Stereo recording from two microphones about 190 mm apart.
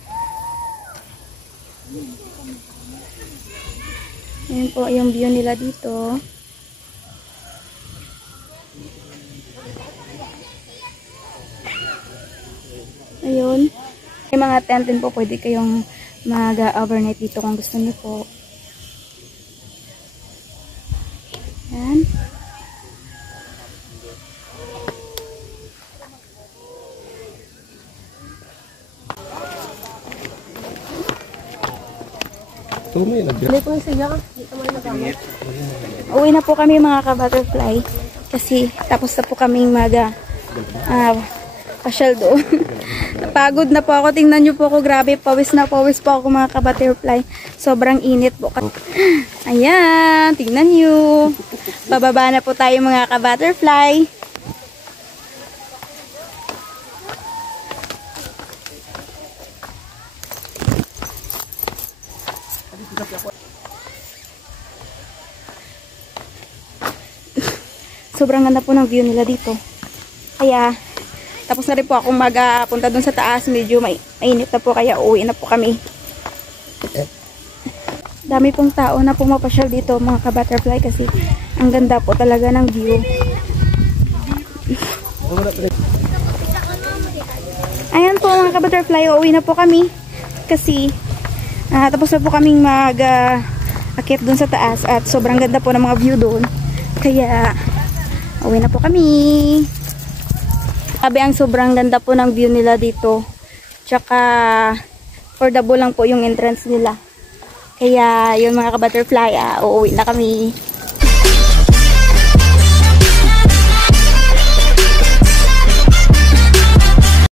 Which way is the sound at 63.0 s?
25° left (ahead or behind).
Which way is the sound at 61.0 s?
25° left (ahead or behind).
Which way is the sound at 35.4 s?
25° left (ahead or behind).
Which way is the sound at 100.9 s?
Centre (ahead or behind).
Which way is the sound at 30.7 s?
30° left (ahead or behind).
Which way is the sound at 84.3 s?
20° left (ahead or behind).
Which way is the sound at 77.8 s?
5° left (ahead or behind).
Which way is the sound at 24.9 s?
20° left (ahead or behind).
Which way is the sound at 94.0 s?
Centre (ahead or behind).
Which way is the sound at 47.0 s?
Centre (ahead or behind).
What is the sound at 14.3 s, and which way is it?
Speech, 10° left (ahead or behind).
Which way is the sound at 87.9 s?
10° left (ahead or behind).